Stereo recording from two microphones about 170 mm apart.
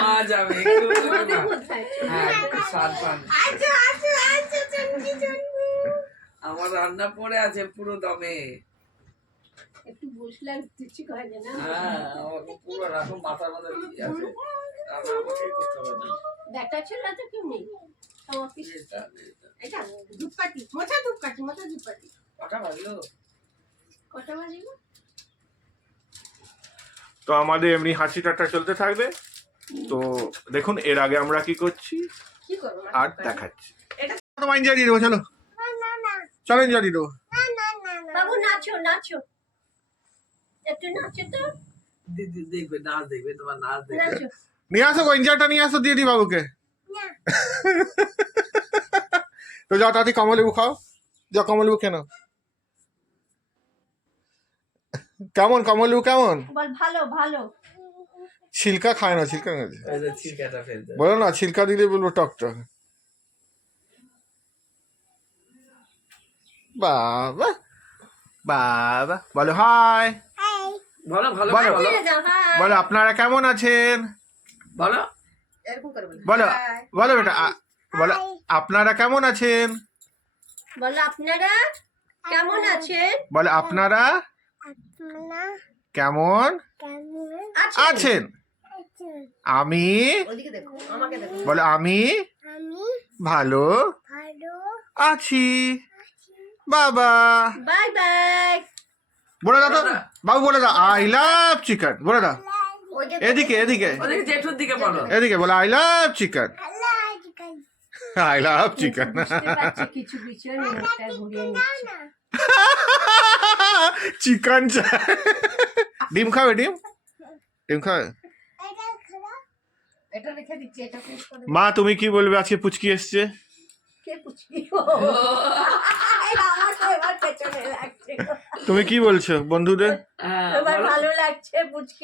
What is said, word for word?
মা যাবে একটু হ্যাঁ স্বাদ পান আমার রান্না পড়ে আছে পুরো দমে একটু বসলে কিছু করা যায় না হ্যাঁ আমার পুরো রাখো মাথা মাথা দিয়ে আছে রান্না করতে করতে হবে না দেখা ছিল তো কি নেই অফিস এটা এটা ধূপকাঠি মোটা ধূপকাঠি মোটা ধূপকাঠি কটা বাজলো কটা বাজলো তো আমাদের এমনি হাসি ঠাট্টা চলতে থাকবে তো দেখুন এর আগে আমরা কি করছি কি করব আর দেখাচ্ছি এটা তো মাইঞ্জারি দেবো চলো না না না চলেন জারি দেবো না না না বাবু নাচো নাচো একটু নাচো তো দিদি দেখবে নাচ দেখবে তোমার নাচ দেখবে নাচো নিয়ে আসো গঞ্জাটা নিয়ে আসো দিয়ে দি বাবুকে না তো যাও তাতি কমলেবু খাও যাও কমলেবু খেয়ে নাও কেমন কমলেবু কেমন বল ভালো ভালো छिलका खाए ना छिलका छिलकाটা ফেলতে বলো না छिलका দিলে বলবো টক টক বাবা বাবা বলো হাই হাই বলো ভালো বলো বলো আপনারা কেমন আছেন বলো এরকম করে বলো বলো বেটা বলো আপনারা কেমন আছেন বলো আপনারা কেমন আছেন বলো আপনারা আপনারা কেমন আছেন আমি বলো আমি ভালো আছি বাবা বাই বাই বলে দাও তো বাবু বলে দাও আই লাভ চিকেন বলে দাও এদিকে এদিকে জেঠুর দিকে বলো এদিকে বলো I love chicken I love chicken কিছু কিছু চিকেন চাই ডিম খাবে ডিম ডিম খাবে এটা রেখে দিচ্ছি এটা পেস্ট করে মা তুমি কি বলবে আজকে পুচকি এসেছে কে পুচকি ও আমার তো এবার পেছনে লাগছে তুমি কি বলছো বন্ধুদের আমার ভালো লাগছে পুচকি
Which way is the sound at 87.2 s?
5° right (ahead or behind).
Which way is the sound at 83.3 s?
Centre (ahead or behind).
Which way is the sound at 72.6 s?
Centre (ahead or behind).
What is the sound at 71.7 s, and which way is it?
A woman's voice, 65° right (ahead or behind).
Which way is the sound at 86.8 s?
20° right (ahead or behind).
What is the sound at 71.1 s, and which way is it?
A man's voice, 10° left (ahead or behind).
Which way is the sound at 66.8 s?
Centre (ahead or behind).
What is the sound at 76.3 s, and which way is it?
Speech, centre (ahead or behind).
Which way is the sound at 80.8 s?
70° right (ahead or behind).